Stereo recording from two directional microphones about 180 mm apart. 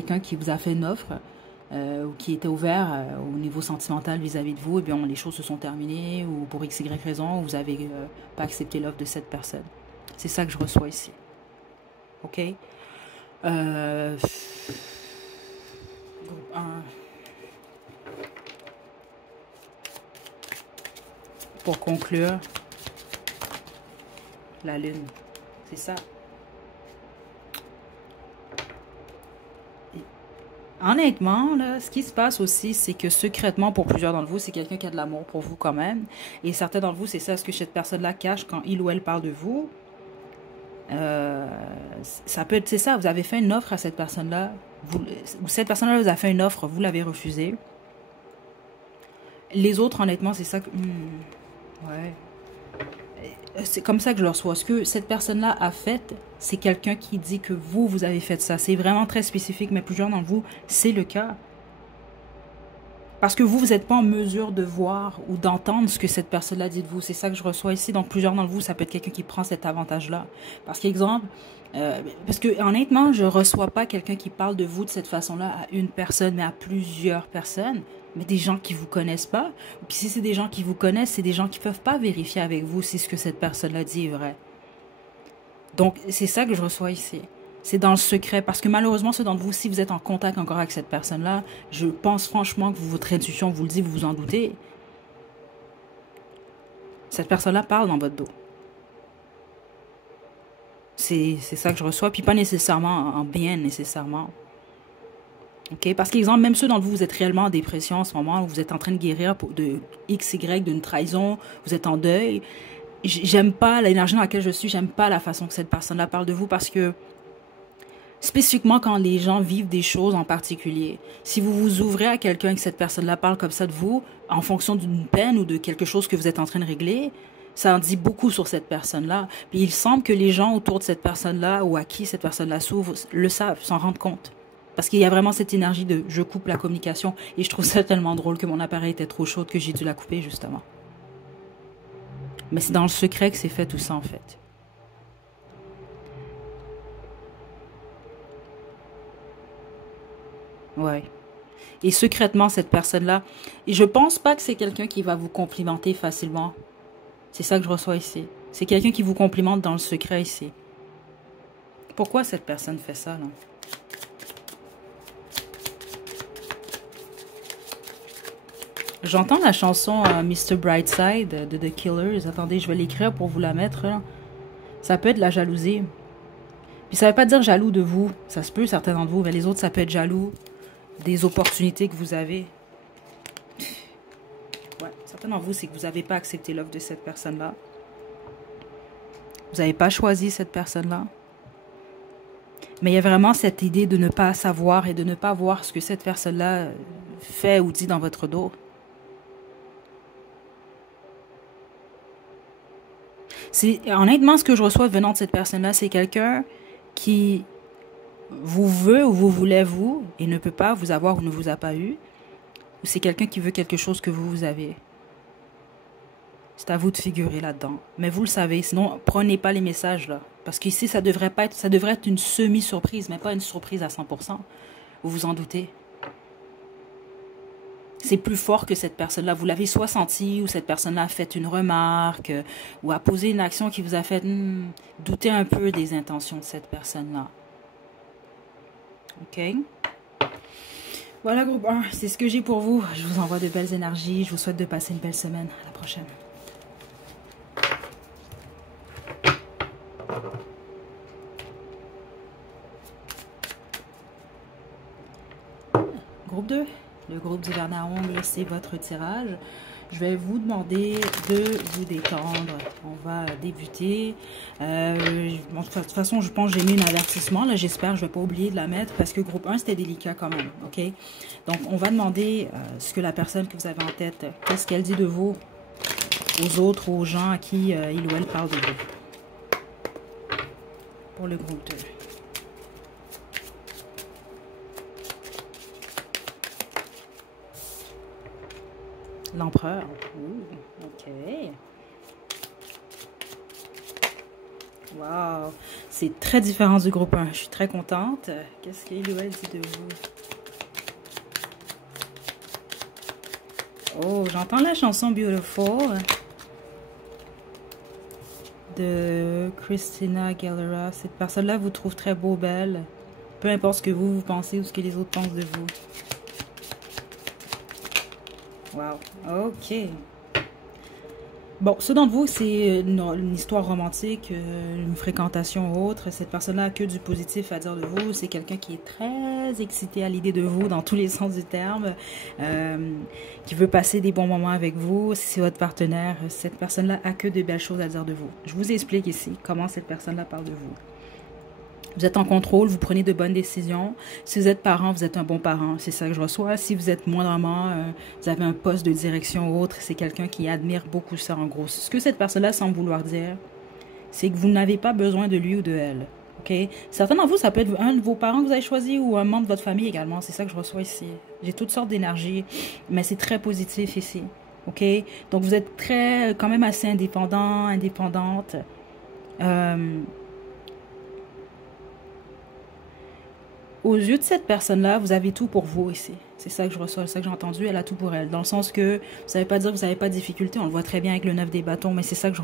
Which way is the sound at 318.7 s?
40° right (ahead or behind).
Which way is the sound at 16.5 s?
35° right (ahead or behind).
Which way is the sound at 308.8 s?
35° right (ahead or behind).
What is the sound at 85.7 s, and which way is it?
Speech, 45° right (ahead or behind).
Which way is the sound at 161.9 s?
50° right (ahead or behind).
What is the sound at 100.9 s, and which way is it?
Speech, 45° right (ahead or behind).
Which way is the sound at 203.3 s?
45° right (ahead or behind).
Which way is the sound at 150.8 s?
45° right (ahead or behind).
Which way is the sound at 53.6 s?
45° right (ahead or behind).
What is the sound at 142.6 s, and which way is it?
Speech, 40° right (ahead or behind).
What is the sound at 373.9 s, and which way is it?
Speech, 50° right (ahead or behind).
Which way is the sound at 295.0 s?
40° right (ahead or behind).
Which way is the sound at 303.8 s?
35° right (ahead or behind).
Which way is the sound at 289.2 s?
45° right (ahead or behind).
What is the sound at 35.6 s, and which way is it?
Speech, 40° right (ahead or behind).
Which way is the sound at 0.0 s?
30° right (ahead or behind).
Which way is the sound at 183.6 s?
50° right (ahead or behind).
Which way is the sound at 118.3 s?
45° right (ahead or behind).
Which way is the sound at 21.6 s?
40° right (ahead or behind).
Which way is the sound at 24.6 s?
50° right (ahead or behind).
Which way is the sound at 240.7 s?
45° right (ahead or behind).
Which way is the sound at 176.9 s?
45° right (ahead or behind).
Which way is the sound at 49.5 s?
40° right (ahead or behind).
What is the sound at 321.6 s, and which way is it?
Speech, 35° right (ahead or behind).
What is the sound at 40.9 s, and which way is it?
Speech, 40° right (ahead or behind).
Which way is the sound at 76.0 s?
45° right (ahead or behind).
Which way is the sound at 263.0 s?
30° right (ahead or behind).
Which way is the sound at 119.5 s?
40° right (ahead or behind).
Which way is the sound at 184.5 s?
40° right (ahead or behind).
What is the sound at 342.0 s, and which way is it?
Speech, 45° right (ahead or behind).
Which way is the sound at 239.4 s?
45° right (ahead or behind).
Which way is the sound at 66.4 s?
30° right (ahead or behind).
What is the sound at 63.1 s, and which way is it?
Speech, 50° right (ahead or behind).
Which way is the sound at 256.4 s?
30° right (ahead or behind).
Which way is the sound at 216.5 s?
45° right (ahead or behind).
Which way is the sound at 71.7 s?
35° right (ahead or behind).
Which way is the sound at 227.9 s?
45° right (ahead or behind).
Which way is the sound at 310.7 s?
35° right (ahead or behind).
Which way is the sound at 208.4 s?
45° right (ahead or behind).